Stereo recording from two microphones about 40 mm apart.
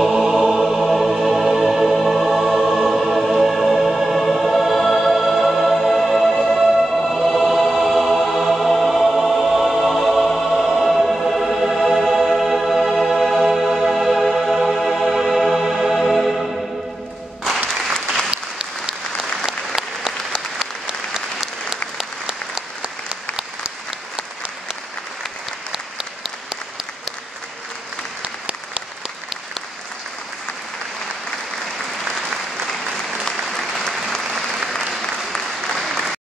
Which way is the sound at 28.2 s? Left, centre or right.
Right.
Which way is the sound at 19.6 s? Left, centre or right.
Centre.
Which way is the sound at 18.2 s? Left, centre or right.
Right.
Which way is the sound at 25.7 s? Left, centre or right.
Centre.